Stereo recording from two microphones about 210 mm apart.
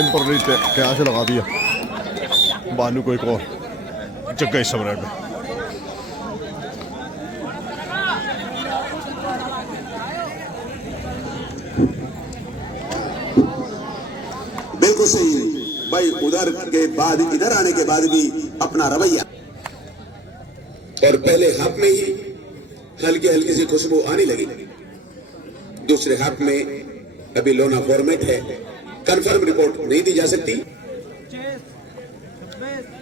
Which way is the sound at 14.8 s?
15° left (ahead or behind).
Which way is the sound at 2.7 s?
Centre (ahead or behind).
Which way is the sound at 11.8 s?
50° left (ahead or behind).